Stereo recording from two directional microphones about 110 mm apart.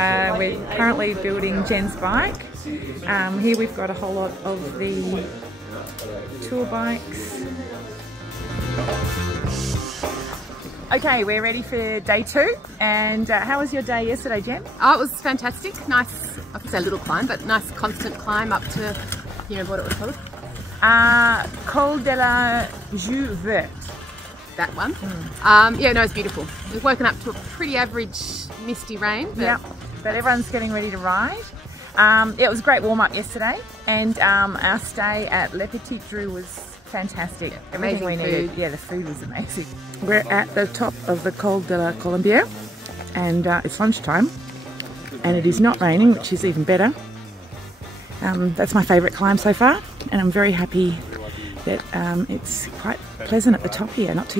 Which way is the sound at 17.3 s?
5° right (ahead or behind).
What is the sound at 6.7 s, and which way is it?
Speech, 25° right (ahead or behind).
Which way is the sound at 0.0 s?
25° right (ahead or behind).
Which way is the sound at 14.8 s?
5° right (ahead or behind).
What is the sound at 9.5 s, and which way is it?
A woman's voice, centre (ahead or behind).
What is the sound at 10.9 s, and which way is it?
Speech, 35° right (ahead or behind).